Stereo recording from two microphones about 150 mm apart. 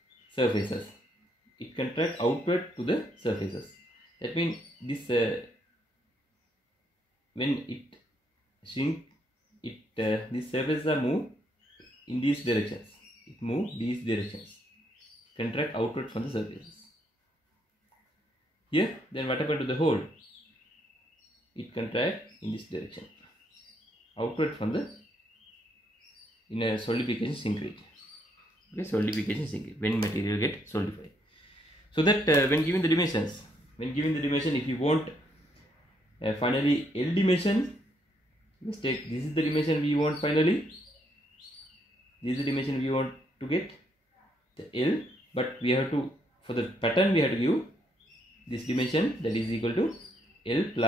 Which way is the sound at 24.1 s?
35° left (ahead or behind).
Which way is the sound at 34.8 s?
45° left (ahead or behind).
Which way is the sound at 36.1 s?
40° left (ahead or behind).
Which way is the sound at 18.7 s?
35° left (ahead or behind).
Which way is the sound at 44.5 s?
35° left (ahead or behind).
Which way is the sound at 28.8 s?
15° left (ahead or behind).